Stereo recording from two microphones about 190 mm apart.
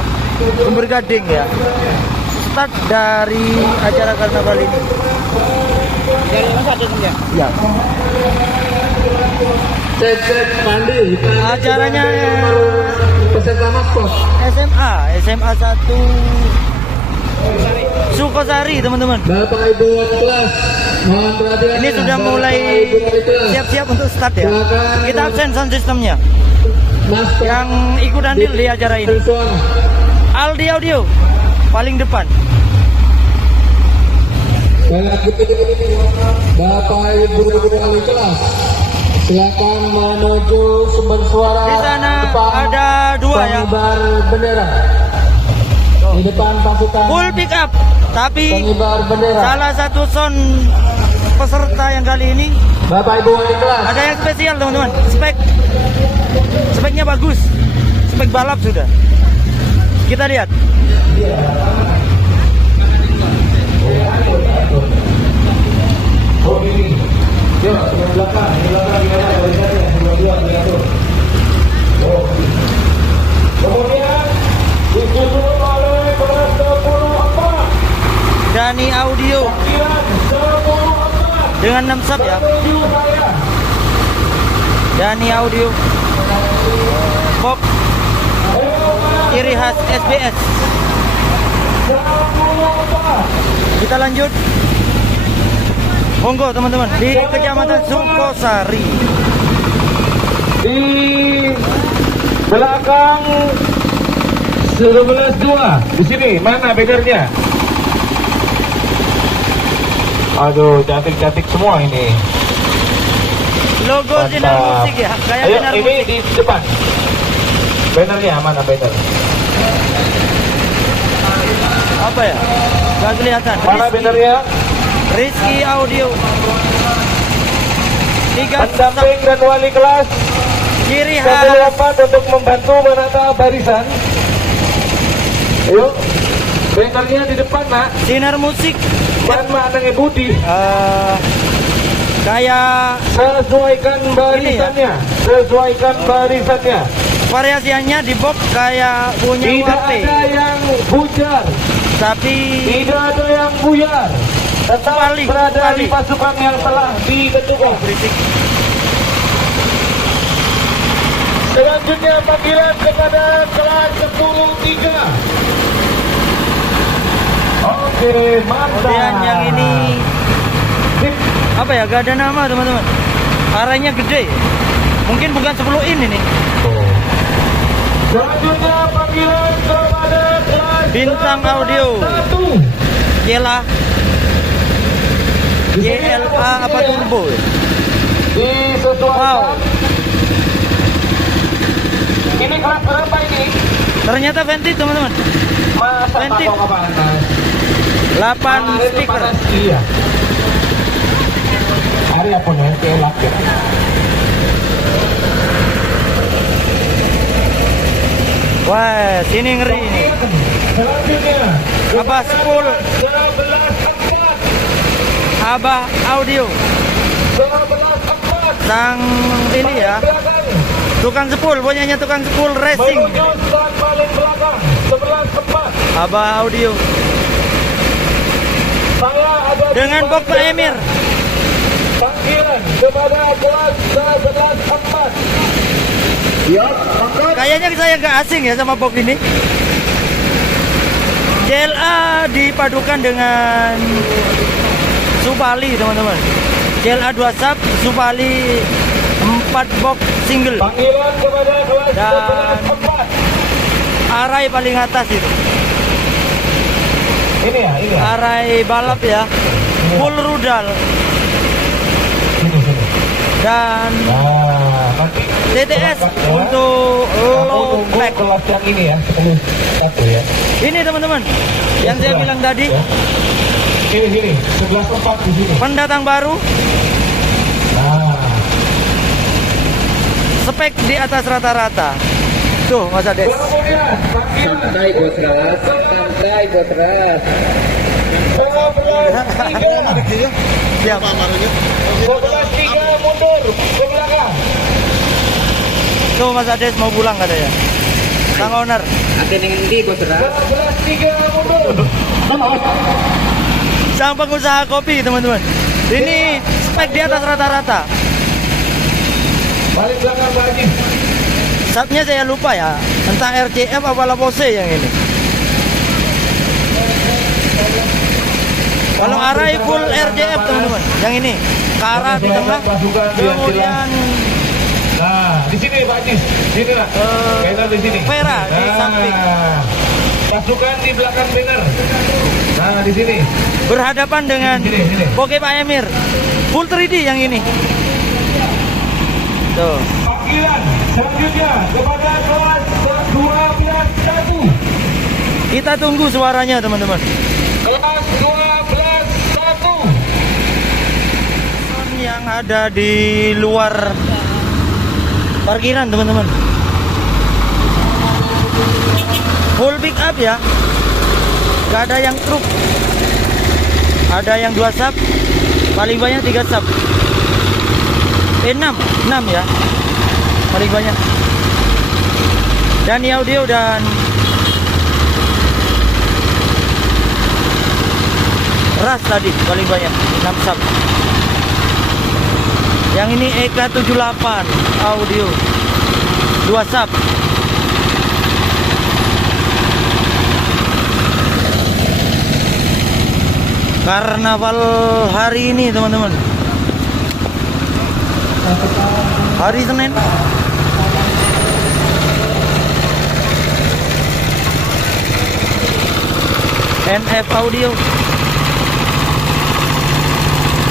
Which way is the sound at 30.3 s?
5° right (ahead or behind).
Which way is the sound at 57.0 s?
10° right (ahead or behind).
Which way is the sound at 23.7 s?
15° right (ahead or behind).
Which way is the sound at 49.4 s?
5° right (ahead or behind).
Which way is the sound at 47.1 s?
Centre (ahead or behind).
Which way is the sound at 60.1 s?
5° right (ahead or behind).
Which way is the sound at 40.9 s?
30° right (ahead or behind).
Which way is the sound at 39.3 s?
45° right (ahead or behind).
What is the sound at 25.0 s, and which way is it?
Music, 5° right (ahead or behind).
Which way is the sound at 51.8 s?
15° right (ahead or behind).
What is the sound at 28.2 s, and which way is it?
Music, 5° right (ahead or behind).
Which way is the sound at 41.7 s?
Centre (ahead or behind).